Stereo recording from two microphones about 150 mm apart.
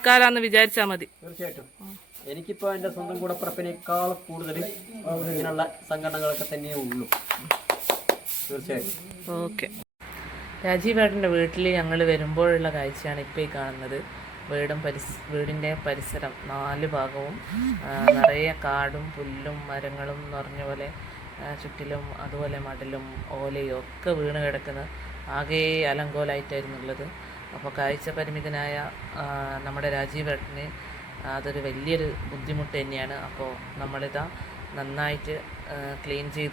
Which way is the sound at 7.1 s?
85° right.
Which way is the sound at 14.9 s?
5° right (ahead or behind).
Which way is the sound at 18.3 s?
5° right (ahead or behind).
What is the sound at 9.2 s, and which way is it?
Speech, centre (ahead or behind).